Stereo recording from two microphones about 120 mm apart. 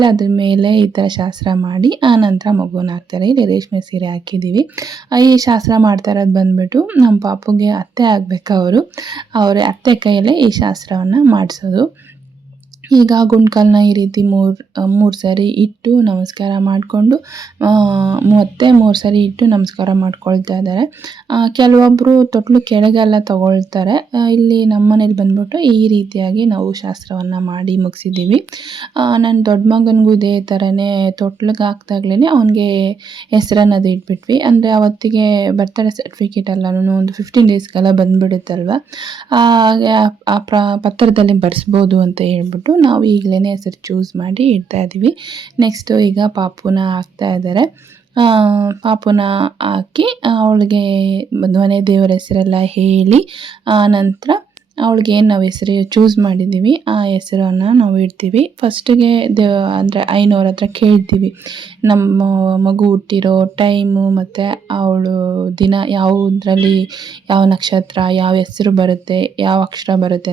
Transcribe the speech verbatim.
ಅದ್ರ ಮೇಲೆ ಈ ಥರ ಶಾಸ್ತ್ರ ಮಾಡಿ ಆ ನಂತರ ಮಗುನ ಹಾಕ್ತಾರೆ. ಇಲ್ಲಿ ರೇಷ್ಮೆ ಸೀರೆ ಹಾಕಿದ್ದೀವಿ. ಈ ಶಾಸ್ತ್ರ ಮಾಡ್ತಾ ಇರೋದು ಬಂದ್ಬಿಟ್ಟು ನಮ್ಮ ಪಾಪುಗೆ ಅತ್ತೆ ಆಗ್ಬೇಕು, ಅವರು ಅವ್ರ ಅತ್ತೆ ಕೈಯಲ್ಲೇ ಈ ಶಾಸ್ತ್ರವನ್ನು ಮಾಡಿಸೋದು. ಈಗ ಗುಂಡ್ಕಲ್ನ ಈ ರೀತಿ ಮೂರು ಮೂರು ಸರಿ ಇಟ್ಟು ನಮಸ್ಕಾರ ಮಾಡಿಕೊಂಡು ಮತ್ತೆ ಮೂರು ಸರಿ ಇಟ್ಟು ನಮಸ್ಕಾರ ಮಾಡ್ಕೊಳ್ತಾ ಇದ್ದಾರೆ. ಕೆಲವೊಬ್ಬರು ತೊಟ್ಲು ಕೆಳಗೆಲ್ಲ ತಗೊಳ್ತಾರೆ. ಇಲ್ಲಿ ನಮ್ಮ ಮನೇಲಿ ಬಂದ್ಬಿಟ್ಟು ಈ ರೀತಿಯಾಗಿ ನಾವು ಶಾಸ್ತ್ರವನ್ನು ಮಾಡಿ ಮುಗಿಸಿದ್ದೀವಿ. ನನ್ನ ದೊಡ್ಡ ಮಗನಿಗೂ ಇದೇ ಥರನೇ ತೊಟ್ಲಿಗೆ ಹಾಕ್ದಾಗ್ಲೇ ಅವನಿಗೆ ಹೆಸರನ್ನದು ಇಟ್ಬಿಟ್ವಿ. ಅಂದರೆ ಅವತ್ತಿಗೆ ಬರ್ತಡೇ ಸರ್ಟಿಫಿಕೇಟ್ ಎಲ್ಲನೂ ಒಂದು ಫಿಫ್ಟೀನ್ ಡೇಸ್ಗೆಲ್ಲ ಬಂದುಬಿಡುತ್ತಲ್ವ, ಹಾಗೆ ಆ ಪ್ರ ಪತ್ರದಲ್ಲಿ ಬರೆಸ್ಬೋದು ಅಂತ ಹೇಳ್ಬಿಟ್ಟು ನಾವು ಈಗಲೇ ಹೆಸರು ಚೂಸ್ ಮಾಡಿ ಇಡ್ತಾ ಇದ್ದೀವಿ. ನೆಕ್ಸ್ಟು ಈಗ ಪಾಪುನ ಹಾಕ್ತಾ ಇದ್ದಾರೆ. ಪಾಪುನ ಹಾಕಿ ಅವಳಿಗೆ ಮನೆ ದೇವರ ಹೆಸರೆಲ್ಲ ಹೇಳಿ ನಂತರ ಅವಳಿಗೆ ಏನು ನಾವು ಹೆಸರು ಚೂಸ್ ಮಾಡಿದ್ದೀವಿ ಆ ಹೆಸರನ್ನು ನಾವು ಇಡ್ತೀವಿ. ಫಸ್ಟಿಗೆ ದೇವ ಅಂದರೆ ಐನೋರ ಹತ್ರ ಕೇಳ್ತೀವಿ ನಮ್ಮ ಮಗು ಹುಟ್ಟಿರೋ ಟೈಮು ಮತ್ತು ಅವಳು ದಿನ ಯಾವುದರಲ್ಲಿ ಯಾವ ನಕ್ಷತ್ರ ಯಾವ ಹೆಸರು ಬರುತ್ತೆ ಯಾವ ಅಕ್ಷರ ಬರುತ್ತೆ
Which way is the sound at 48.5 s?
20° right (ahead or behind).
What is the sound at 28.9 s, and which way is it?
Speech, 40° right (ahead or behind).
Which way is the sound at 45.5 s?
35° right (ahead or behind).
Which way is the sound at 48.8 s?
40° right (ahead or behind).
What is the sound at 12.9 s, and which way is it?
Speech, 35° right (ahead or behind).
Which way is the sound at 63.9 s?
25° right (ahead or behind).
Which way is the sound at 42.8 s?
40° right (ahead or behind).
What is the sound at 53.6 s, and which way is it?
Speech, 40° right (ahead or behind).